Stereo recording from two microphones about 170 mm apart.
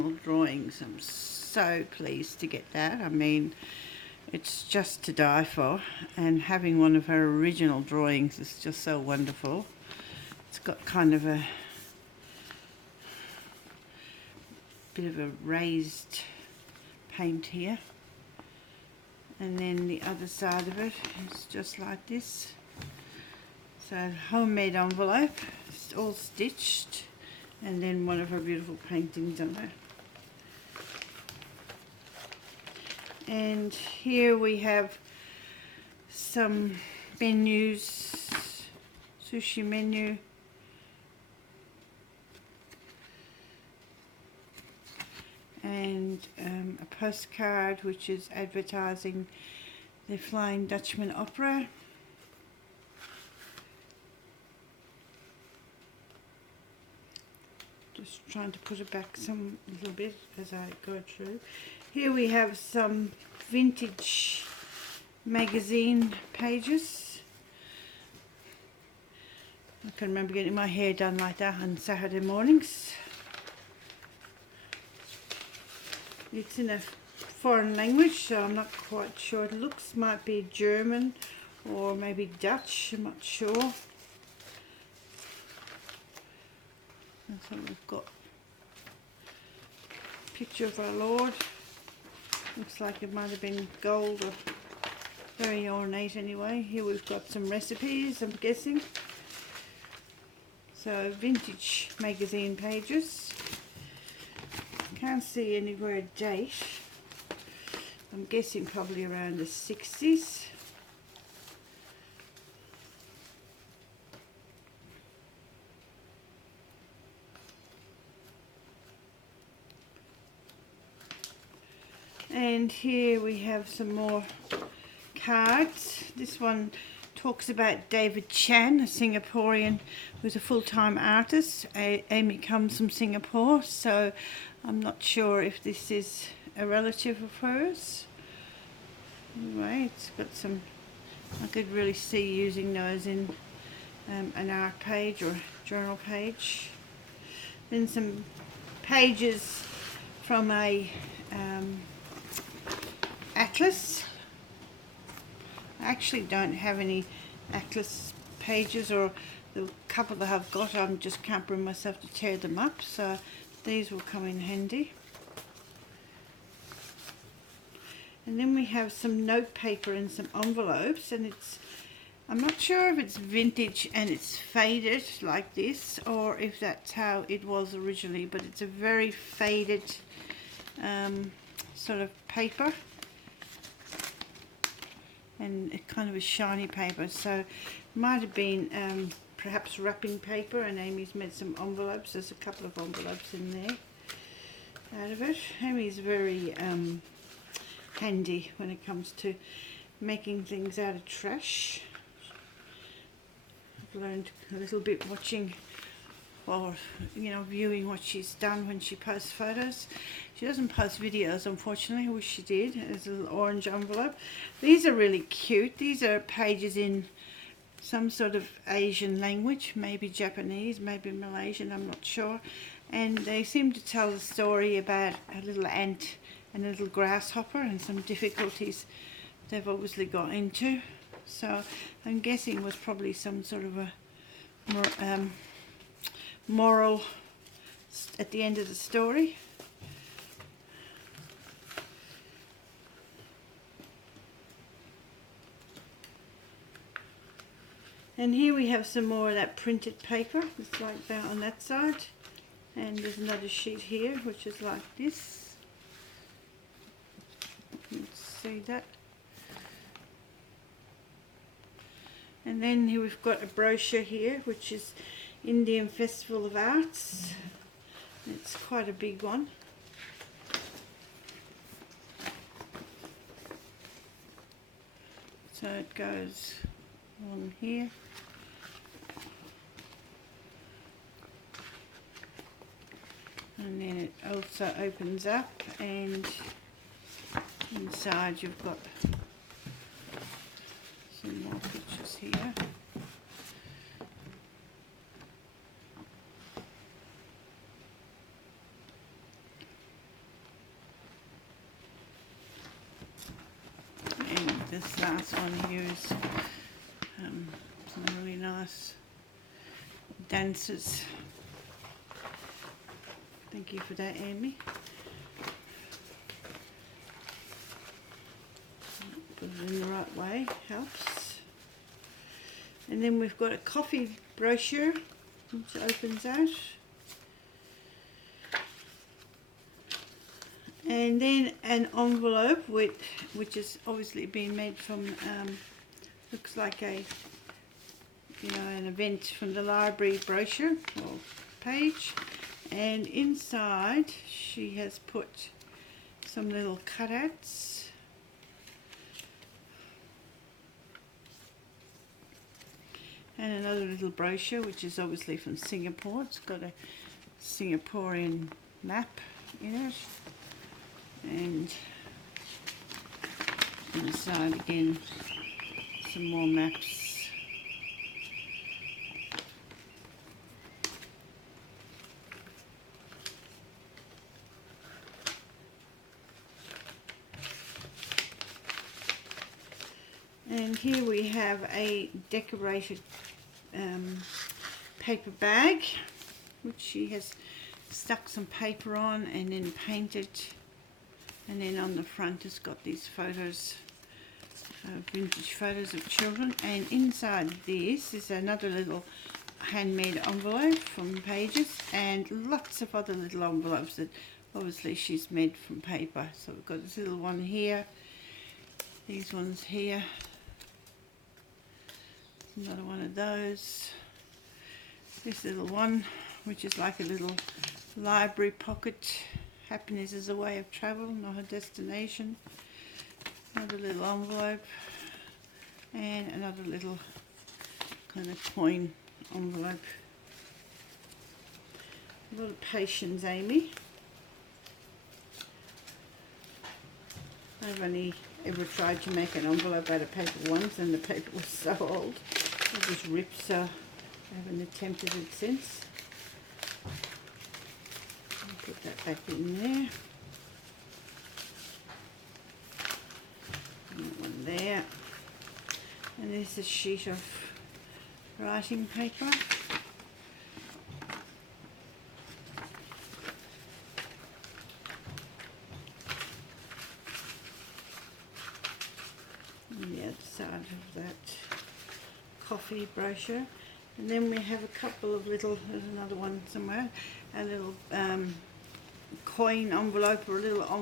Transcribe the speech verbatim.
drawings. I'm so pleased to get that. I mean, it's just to die for, and having one of her original drawings is just so wonderful. It's got kind of a bit of a raised paint here, and then the other side of it is just like this. So homemade envelope, it's all stitched, and then one of her beautiful paintings on it. And here we have some menus, sushi menu. And um, a postcard which is advertising the Flying Dutchman opera. Just trying to put it back some little bit as I go through. Here we have some vintage magazine pages. I can remember getting my hair done like that on Saturday mornings. It's in a foreign language, so I'm not quite sure. It looks might be German or maybe Dutch, I'm not sure. That's what we've got. Picture of our Lord. Looks like it might have been gold or very ornate anyway. Here we've got some recipes, I'm guessing. So vintage magazine pages. Can't see anywhere a date. I'm guessing probably around the sixties. And here we have some more cards. This one talks about David Chan, a Singaporean who's a full-time artist. A Amy comes from Singapore, so I'm not sure if this is a relative of hers. Anyway, it's got some, I could really see using those in um, an art page or journal page. Then some pages from a um, atlas. I actually don't have any atlas pages, or the couple that I've got I just can't bring myself to tear them up, so these will come in handy. And then we have some note paper and some envelopes, and it's, I'm not sure if it's vintage and it's faded like this or if that's how it was originally, but it's a very faded um, sort of paper. And it's kind of a shiny paper, so it might have been um, perhaps wrapping paper, and Amy's made some envelopes. There's a couple of envelopes in there out of it. Amy's very um, handy when it comes to making things out of trash. I've learned a little bit watching or you know viewing what she's done when she posts photos. She doesn't post videos, unfortunately. I wish she did. There's a little orange envelope. These are really cute. These are pages in some sort of Asian language, maybe Japanese, maybe Malaysian, I'm not sure. And they seem to tell a story about a little ant and a little grasshopper and some difficulties they've obviously got into. So I'm guessing it was probably some sort of a um, moral at the end of the story. And here we have some more of that printed paper. It's like that on that side. And there's another sheet here which is like this. Let's see that. And then here we've got a brochure here, which is Indian Festival of Arts. It's quite a big one. So it goes on here. And then it also opens up, and inside you've got some more pictures here. And this last one here is um, some really nice dancers. Thank you for that, Amy. Put it in the right way, helps. And then we've got a coffee brochure, which opens out. And then an envelope, with, which has obviously been made from, um, looks like a, you know, an event from the library brochure or page. And inside she has put some little cutouts. And another little brochure, which is obviously from Singapore. It's got a Singaporean map in it. And inside again, some more maps. And here we have a decorated um, paper bag, which she has stuck some paper on and then painted. And then on the front it's got these photos, uh, vintage photos of children. And inside this is another little handmade envelope from Pages, and lots of other little envelopes that obviously she's made from paper. So we've got this little one here, these ones here. Another one of those. This little one, which is like a little library pocket. Happiness is a way of travel, not a destination. Another little envelope. And another little kind of coin envelope. A lot of patience, Amy. I've only ever tried to make an envelope out of paper once, and the paper was so old. It just ripped, so I haven't attempted it since. I'll put that back in there. And that one there. And there's a sheet of writing paper. On the other side of that coffee brochure. And then we have a couple of little, there's another one somewhere, a little um, coin envelope or a little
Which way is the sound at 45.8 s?
50° left (ahead or behind).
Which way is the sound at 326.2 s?
45° left (ahead or behind).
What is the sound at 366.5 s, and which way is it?
Bird, 55° left (ahead or behind).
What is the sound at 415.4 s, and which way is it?
Speech, 55° left (ahead or behind).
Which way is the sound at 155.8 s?
50° left (ahead or behind).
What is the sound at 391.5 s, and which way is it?
Speech, 60° left (ahead or behind).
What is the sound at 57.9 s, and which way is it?
Speech, 45° left (ahead or behind).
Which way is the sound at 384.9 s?
50° left (ahead or behind).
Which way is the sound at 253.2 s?
45° left (ahead or behind).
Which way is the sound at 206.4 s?
55° left (ahead or behind).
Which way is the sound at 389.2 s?
55° left (ahead or behind).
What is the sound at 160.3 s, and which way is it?
Speech, 45° left (ahead or behind).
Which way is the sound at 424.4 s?
55° left (ahead or behind).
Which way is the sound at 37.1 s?
55° left (ahead or behind).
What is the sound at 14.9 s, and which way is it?
Speech, 55° left (ahead or behind).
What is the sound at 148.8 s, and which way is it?
Speech, 45° left (ahead or behind).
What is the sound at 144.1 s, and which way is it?
Speech, 55° left (ahead or behind).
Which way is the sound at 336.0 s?
50° left (ahead or behind).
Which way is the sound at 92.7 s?
50° left (ahead or behind).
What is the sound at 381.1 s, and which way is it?
Speech, 50° left (ahead or behind).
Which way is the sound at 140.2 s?
45° left (ahead or behind).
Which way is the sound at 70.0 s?
50° left (ahead or behind).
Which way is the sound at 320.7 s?
45° left (ahead or behind).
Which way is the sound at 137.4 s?
50° left (ahead or behind).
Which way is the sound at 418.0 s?
55° left (ahead or behind).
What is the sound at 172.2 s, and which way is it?
Speech, 50° left (ahead or behind).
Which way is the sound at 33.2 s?
50° left (ahead or behind).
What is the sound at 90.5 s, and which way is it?
Speech, 50° left (ahead or behind).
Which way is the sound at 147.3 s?
50° left (ahead or behind).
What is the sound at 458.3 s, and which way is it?
Speech, 50° left (ahead or behind).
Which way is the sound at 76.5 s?
50° left (ahead or behind).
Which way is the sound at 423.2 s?
15° right (ahead or behind).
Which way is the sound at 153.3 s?
50° left (ahead or behind).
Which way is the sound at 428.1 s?
55° left (ahead or behind).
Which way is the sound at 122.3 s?
50° left (ahead or behind).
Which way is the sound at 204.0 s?
50° left (ahead or behind).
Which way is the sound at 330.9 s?
45° left (ahead or behind).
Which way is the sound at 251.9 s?
45° left (ahead or behind).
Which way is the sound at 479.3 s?
55° left (ahead or behind).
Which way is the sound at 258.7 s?
60° left (ahead or behind).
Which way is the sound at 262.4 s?
55° left (ahead or behind).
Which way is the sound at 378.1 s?
5° right (ahead or behind).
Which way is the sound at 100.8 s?
45° left (ahead or behind).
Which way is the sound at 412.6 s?
55° left (ahead or behind).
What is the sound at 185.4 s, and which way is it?
Speech, 55° left (ahead or behind).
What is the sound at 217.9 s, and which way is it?
Speech, 50° left (ahead or behind).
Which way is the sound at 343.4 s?
50° left (ahead or behind).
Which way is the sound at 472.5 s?
45° left (ahead or behind).